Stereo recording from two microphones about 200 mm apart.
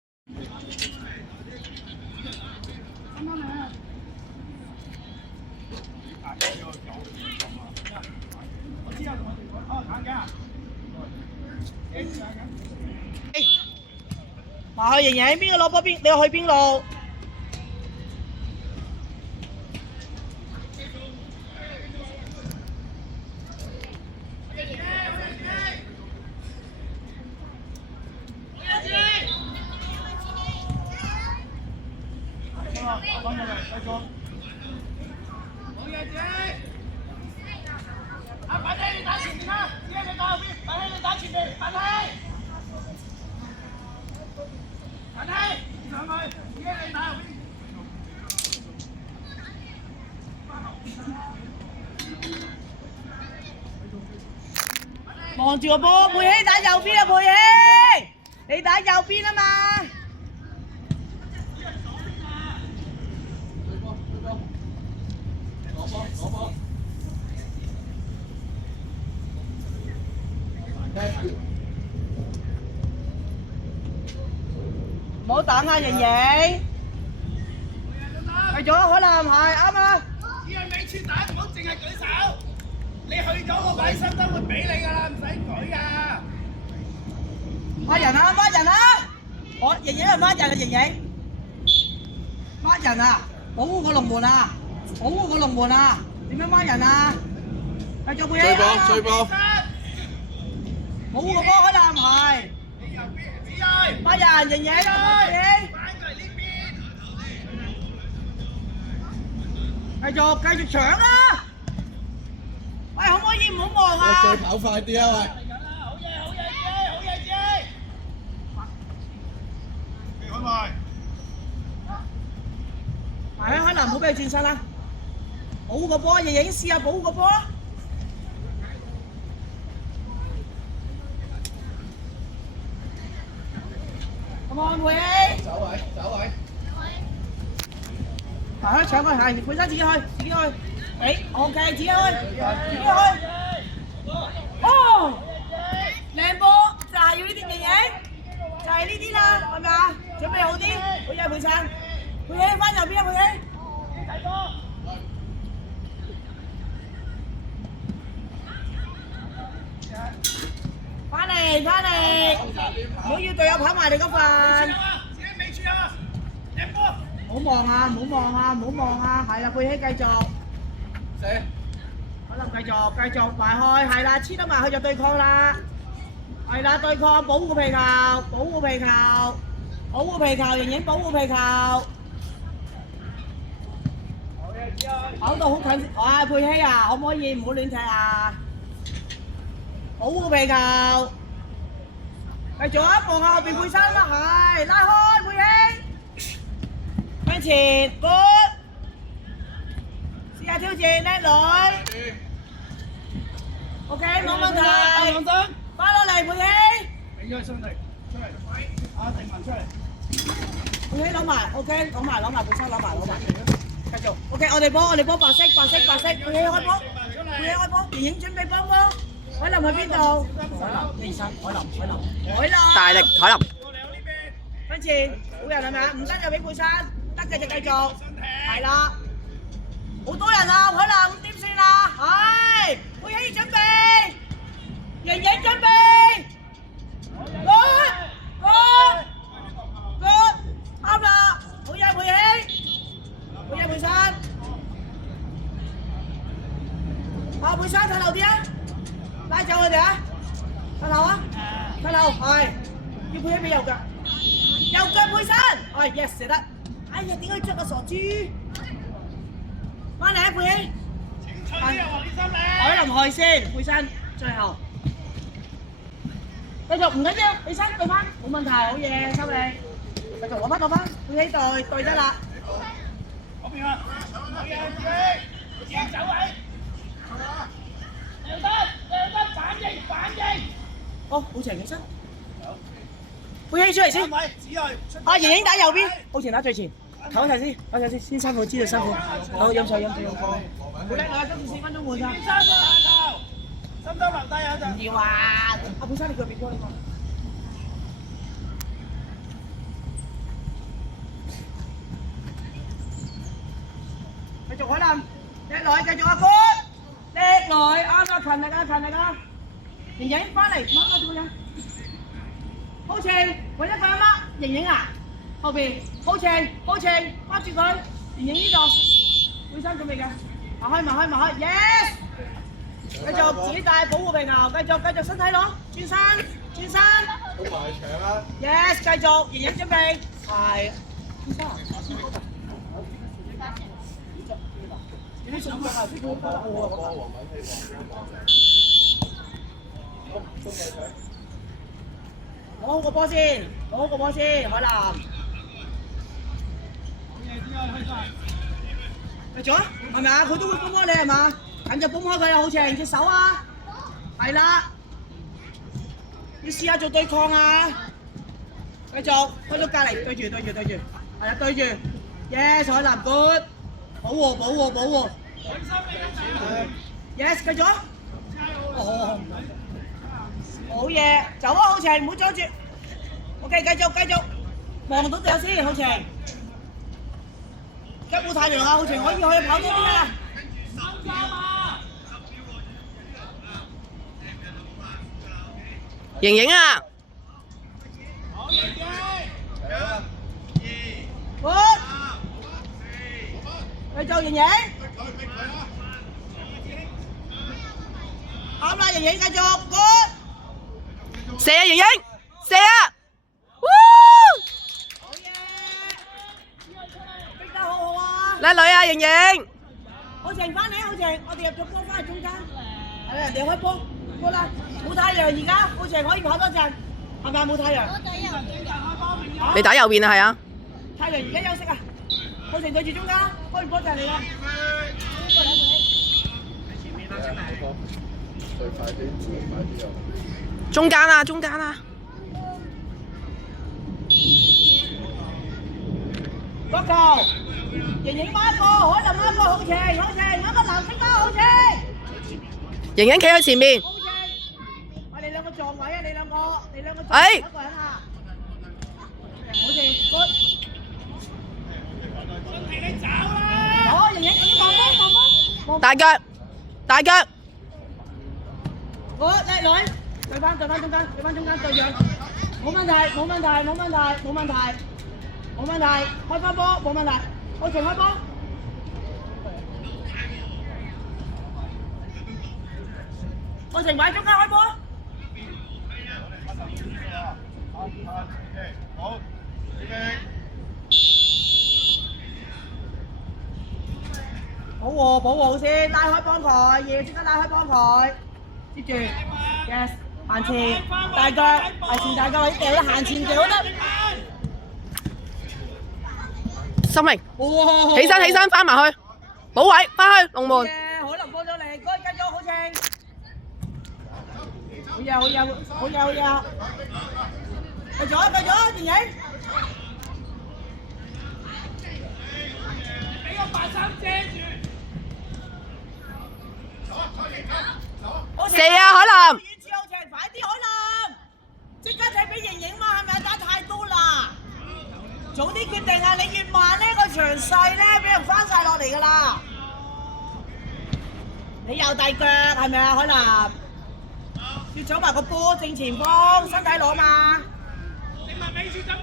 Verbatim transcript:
嗱，去盈盈邊個攞波邊？你去邊路？啊！白黑，你打前面啦！直接你打後邊，白黑你打前面，白黑，白黑，上去，直接你打後邊。望住個波，梅希打右邊啊！梅希，你打右邊啊嘛！攞波，攞波。唔好等啊，盈盈。去咗可能唔係啱啊。只係尾處打，唔好淨係舉手。你去咗個位，深深會俾你㗎啦，唔使舉啊。抹人啊，抹人啊！我盈盈係抹人啊，盈盈。抹人啊！保護個龍門啊！保護個龍門啊！點樣抹人啊？繼續背起啊！追波，追波。保護個波可能唔係。你右邊，子睿。抹人，盈盈，盈。反過嚟呢邊。繼續，繼續搶啊！喂，可唔可以唔好望啊？再跑快啲啊！喂！好嘢，好嘢，子睿，好嘢，子睿。你開埋。係啊，可能唔好俾佢轉身啦。保護個波，盈盈試下保護個波啦。Come on， 梅希。走位，走位。嗱，搶佢係，本身自己去，自己去。誒 ，OK， 自己去，自己去。哦，靚波就係要呢啲盈盈，就係呢啲啦，係咪啊？準備好啲，好嘢，梅燦。梅希翻右邊啊，梅希。睇波。翻嚟，翻嚟，唔好要隊友跑埋你嗰份。自己尾處啊！靚波。唔好望啊！唔好望啊！唔好望啊！係啦，貝希繼續。死。可能繼續，繼續埋去，係啦，黐得埋去就對抗啦。係啦，對抗，保護個皮球，保護皮球，保護皮球，盈盈保護皮球。跑到好近，啊貝希啊，可唔可以唔好亂踢啊？保護皮球，繼續啊！望下後邊背身啦，係拉開貝希，向前 ，good， 試下挑戰叻女 ，OK 冇問題，翻落嚟貝希，俾咗上嚟，出嚟，阿定文出嚟，貝希攞埋 ，OK 攞埋攞埋背身攞埋攞埋，繼續 ，OK 我哋波我哋波白色白色白色，貝希開波，貝希開波，盈盈準備幫波。海林去邊度？海林，醫生，海林，海林，海林。大力，海林。過嚟我呢邊。跟住，好人係咪啊？唔得就俾貝山，得嘅就繼續。係啦。好多人啊，海林，咁點算啊？係，貝希準備，盈盈準備。good good good， 啱啦，好嘢貝希，好嘢貝山。啊，貝山睇後啲啊！拉走佢哋啊！睇頭啊！睇頭係，要配起俾右腳，右腳配身，係 yes 射得。哎呀，點解捉個傻豬？翻嚟啊，配起。海林開先，配身，最後。繼續唔緊要，起身對翻，冇問題，好嘢，收你。繼續攞翻攞翻，配起對對得啦。嗰邊啊！好嘢，自己，自己走位。亮燈，亮燈，反應，反應。好，好長起身。 背起出嚟先。阿盈盈打右邊，好前打最前。唞一陣先，唞一陣先，先辛苦，知道辛苦。好，飲水飲水飲水。好叻啊！今次四分鐘換咋。深深留低啊！唔要啊！阿本生你腳別咗你講。繼續海南，叻來繼續阿官，叻來啱啊！勤力啊勤力啊！盈盈翻嚟，掹啊做乜嘢？好情，揾一個阿媽，盈盈啊，後邊好情好情，握住佢，盈盈呢度，本身準備嘅，埋開埋開埋開 ，yes， 繼續自己帶保護鼻牛，繼續繼續身體攞，轉身轉身，好埋牆啊 ，yes， 繼續盈盈準備，係，轉身，你啲送過係邊個幫我啊？黃敏希攞好個波先，攞好個波先，海南。繼續啊，係咪啊？佢都會幫開你係嘛？緊就幫開佢啊，好似隻手啊，係啦。要試下做對抗啊！繼續，去到隔離對住對住對住，係啦對住 ，yes 海南 good， 保護保護保護 ，yes 繼續啊！哦。好嘢，走啊！好情，唔好阻住。OK， 繼續繼續，望到隊先，好情。一冇太陽啊，好情可以可以跑多啲啦。盈盈啊！好盈盈。好。繼續盈盈。啱啦，盈盈繼續 good。射啊，盈盈，射啊！好嘢，逼得好好啊！叻女啊，盈盈！好情翻嚟，好情，我哋入咗波翻去中間，係人哋開波，波啦，冇太陽而家，好情可以跑多陣，係咪冇太陽？你打右邊啊，係啊。太陽而家休息啊，好情對住中間，開完波就係你啦。過嚟你前面啦，真係。最快啲，最快啲又。中間啊，中間啊！國球，盈盈孖一個，海南孖一個，好情好情，啱啱藍色啦，好情。盈盈企喺前面。好情，我哋兩個撞位啊！你兩個，你兩個撞位一個人啊！好情 ，good。身體你走啦！好，盈盈，盈盈慢慢慢慢。大腳，大腳。好，叻女。對翻對翻中間，對翻中間對樣，冇問題冇問題冇問題冇問題冇問題，開翻波冇問題，好情開波。好情擺中間開波。好，保護保護先，拉開幫佢，要即刻拉開幫佢，接住 ，yes。行前，大腳，行前大腳，或者掉行前掉都得。心明，起身起身，翻埋去，補位，翻去龍門。可能過咗嚟，該繼續好情。好嘢好嘢好嘢好嘢，繼續繼續，盈盈。俾個白衫遮住。射啊，海南！快啲海南，即刻踢俾盈盈嘛，係咪打太多啦？早啲決定啊！你越慢咧，個場勢咧，俾人翻晒落嚟噶啦。你又大腳係咪啊，海南？要走埋個波正前方，身體攞嘛。你咪咪住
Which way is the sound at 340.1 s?
50° right (ahead or behind).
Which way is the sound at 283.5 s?
25° left (ahead or behind).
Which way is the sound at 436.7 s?
35° left (ahead or behind).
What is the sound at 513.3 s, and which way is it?
Speech, 40° right (ahead or behind).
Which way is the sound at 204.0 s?
25° left (ahead or behind).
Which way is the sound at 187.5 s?
30° left (ahead or behind).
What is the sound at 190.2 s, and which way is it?
Speech, 45° left (ahead or behind).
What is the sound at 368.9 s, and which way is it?
Speech, 35° left (ahead or behind).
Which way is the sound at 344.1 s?
55° left (ahead or behind).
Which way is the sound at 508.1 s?
20° left (ahead or behind).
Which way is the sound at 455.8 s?
Centre (ahead or behind).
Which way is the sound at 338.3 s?
30° left (ahead or behind).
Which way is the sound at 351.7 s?
55° left (ahead or behind).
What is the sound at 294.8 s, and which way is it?
Speech, 25° left (ahead or behind).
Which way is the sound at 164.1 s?
50° left (ahead or behind).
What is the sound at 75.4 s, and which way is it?
Speech, 40° left (ahead or behind).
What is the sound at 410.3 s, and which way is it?
A woman's voice, 30° left (ahead or behind).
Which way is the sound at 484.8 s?
55° left (ahead or behind).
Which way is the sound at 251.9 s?
25° left (ahead or behind).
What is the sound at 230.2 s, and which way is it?
Speech, 25° left (ahead or behind).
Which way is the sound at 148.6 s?
35° left (ahead or behind).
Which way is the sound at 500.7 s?
50° left (ahead or behind).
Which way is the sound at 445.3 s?
45° left (ahead or behind).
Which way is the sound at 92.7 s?
50° left (ahead or behind).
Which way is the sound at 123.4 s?
60° left (ahead or behind).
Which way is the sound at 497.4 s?
60° left (ahead or behind).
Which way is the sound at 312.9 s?
45° left (ahead or behind).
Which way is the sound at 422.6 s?
45° left (ahead or behind).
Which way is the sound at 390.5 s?
Centre (ahead or behind).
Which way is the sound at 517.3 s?
65° left (ahead or behind).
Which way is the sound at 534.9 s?
30° left (ahead or behind).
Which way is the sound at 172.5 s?
65° left (ahead or behind).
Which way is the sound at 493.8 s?
35° right (ahead or behind).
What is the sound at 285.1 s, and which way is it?
A woman's voice, 40° left (ahead or behind).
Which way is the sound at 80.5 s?
55° right (ahead or behind).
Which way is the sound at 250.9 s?
25° left (ahead or behind).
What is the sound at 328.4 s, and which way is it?
A man's voice, 55° left (ahead or behind).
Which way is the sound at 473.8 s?
65° left (ahead or behind).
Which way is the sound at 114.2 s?
55° right (ahead or behind).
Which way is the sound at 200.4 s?
45° left (ahead or behind).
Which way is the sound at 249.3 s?
25° left (ahead or behind).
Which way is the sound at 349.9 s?
60° left (ahead or behind).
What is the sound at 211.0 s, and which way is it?
Speech, 25° left (ahead or behind).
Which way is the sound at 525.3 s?
35° left (ahead or behind).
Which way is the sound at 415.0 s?
30° left (ahead or behind).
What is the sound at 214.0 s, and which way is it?
Speech, 50° left (ahead or behind).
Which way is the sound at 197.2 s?
35° left (ahead or behind).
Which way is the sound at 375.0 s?
30° left (ahead or behind).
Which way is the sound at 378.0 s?
40° left (ahead or behind).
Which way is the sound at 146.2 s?
25° left (ahead or behind).